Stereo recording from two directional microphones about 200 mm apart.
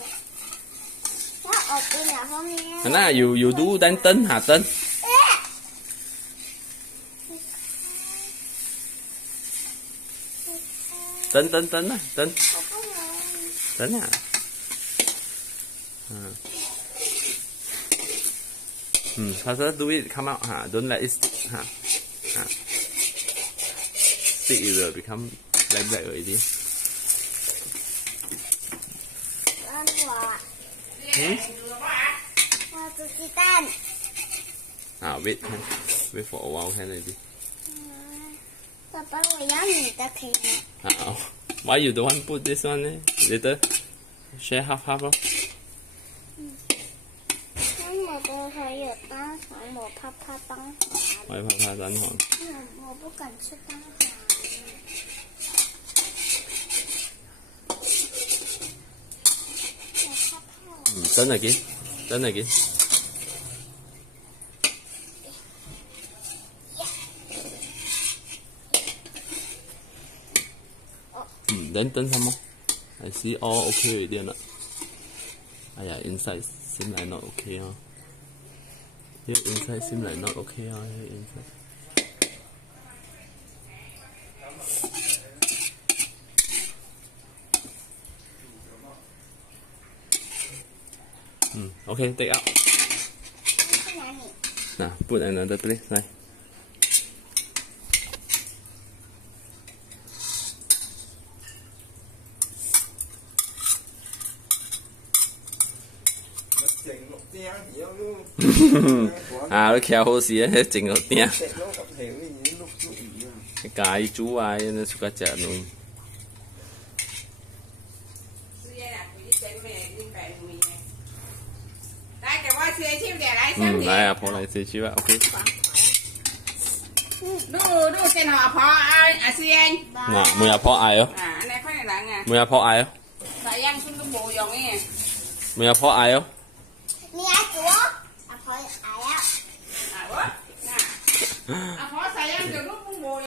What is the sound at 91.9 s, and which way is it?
Speech, 30° left (ahead or behind).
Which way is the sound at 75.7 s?
25° left (ahead or behind).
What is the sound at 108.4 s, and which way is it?
Speech, centre (ahead or behind).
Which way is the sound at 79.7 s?
25° left (ahead or behind).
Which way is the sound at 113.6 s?
Centre (ahead or behind).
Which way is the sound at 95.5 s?
45° left (ahead or behind).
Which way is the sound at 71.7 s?
30° left (ahead or behind).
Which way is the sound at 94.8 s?
50° left (ahead or behind).